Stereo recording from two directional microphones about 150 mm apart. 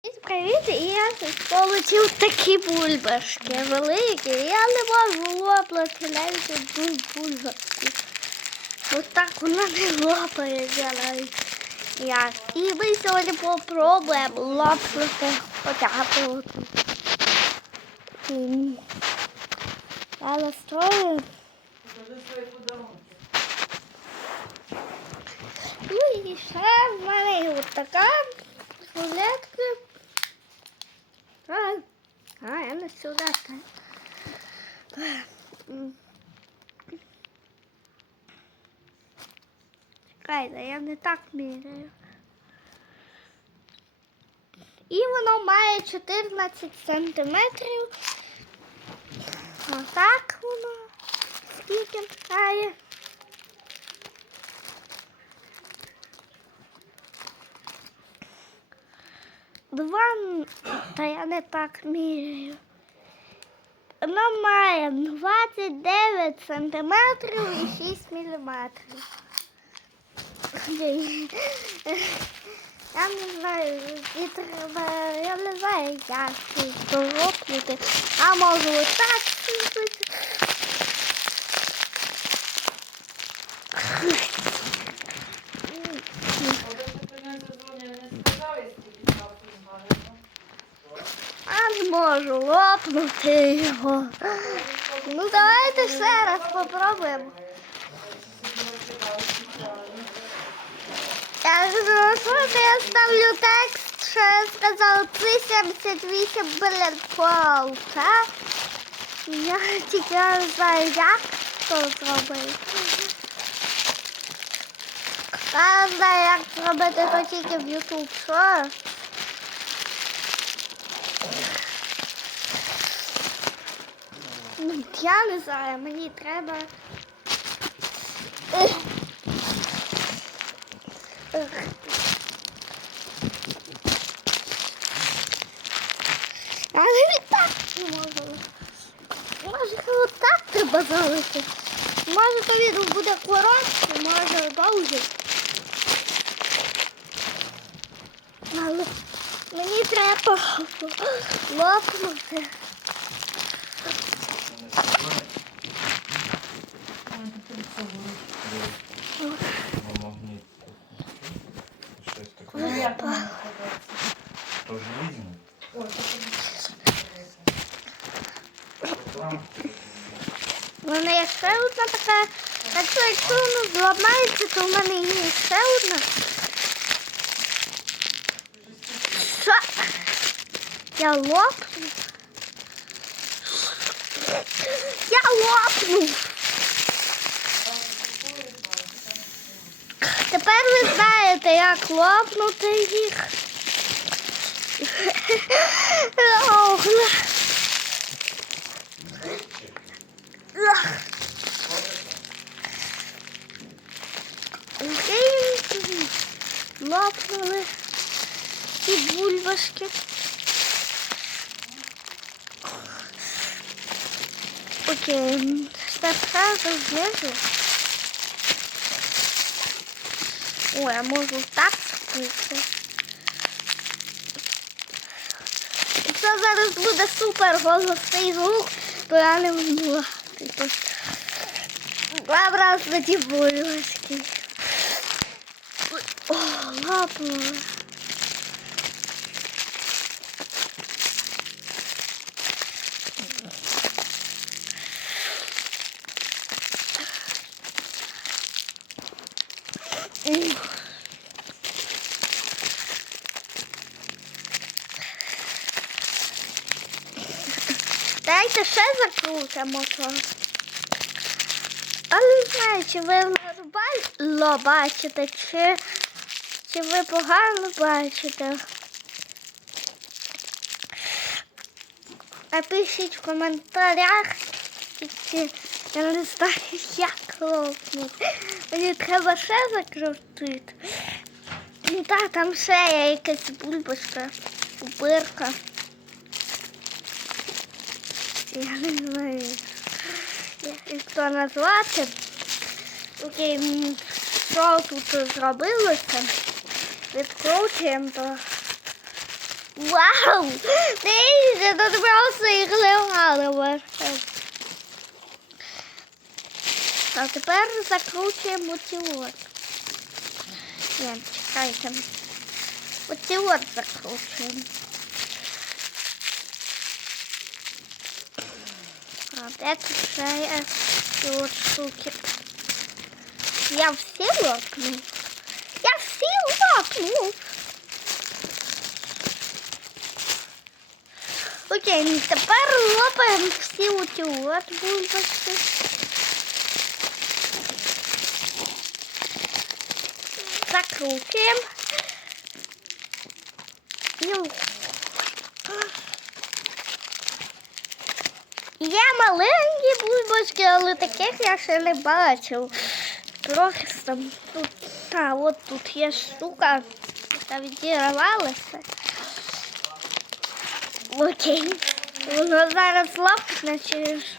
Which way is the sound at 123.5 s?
20° left (ahead or behind).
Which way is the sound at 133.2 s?
25° left (ahead or behind).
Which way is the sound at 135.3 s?
30° left (ahead or behind).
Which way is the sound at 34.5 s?
20° right (ahead or behind).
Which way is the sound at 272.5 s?
15° right (ahead or behind).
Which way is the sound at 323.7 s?
10° right (ahead or behind).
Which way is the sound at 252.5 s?
15° left (ahead or behind).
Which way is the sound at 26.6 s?
35° right (ahead or behind).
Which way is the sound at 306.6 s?
35° left (ahead or behind).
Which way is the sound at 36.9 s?
15° right (ahead or behind).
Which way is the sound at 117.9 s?
5° left (ahead or behind).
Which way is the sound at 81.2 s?
10° right (ahead or behind).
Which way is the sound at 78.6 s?
Centre (ahead or behind).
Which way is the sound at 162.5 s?
20° right (ahead or behind).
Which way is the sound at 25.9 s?
45° right (ahead or behind).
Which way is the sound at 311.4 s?
20° left (ahead or behind).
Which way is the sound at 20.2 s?
35° right (ahead or behind).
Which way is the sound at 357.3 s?
20° left (ahead or behind).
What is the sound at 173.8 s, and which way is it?
Speech, 15° right (ahead or behind).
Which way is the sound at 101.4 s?
20° right (ahead or behind).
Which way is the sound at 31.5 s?
25° right (ahead or behind).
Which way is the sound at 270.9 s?
15° right (ahead or behind).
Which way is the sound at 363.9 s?
5° left (ahead or behind).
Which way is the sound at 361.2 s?
5° right (ahead or behind).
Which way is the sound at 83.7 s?
25° left (ahead or behind).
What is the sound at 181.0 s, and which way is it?
Speech, 10° right (ahead or behind).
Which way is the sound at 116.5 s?
Centre (ahead or behind).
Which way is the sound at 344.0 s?
Centre (ahead or behind).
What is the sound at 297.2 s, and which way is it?
Speech, 10° right (ahead or behind).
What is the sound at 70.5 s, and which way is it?
A child's voice, 20° right (ahead or behind).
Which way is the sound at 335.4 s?
15° left (ahead or behind).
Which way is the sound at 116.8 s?
20° right (ahead or behind).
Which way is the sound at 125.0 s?
25° right (ahead or behind).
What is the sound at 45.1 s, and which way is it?
A child's voice, 30° right (ahead or behind).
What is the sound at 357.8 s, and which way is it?
A child's voice, centre (ahead or behind).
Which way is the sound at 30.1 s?
10° left (ahead or behind).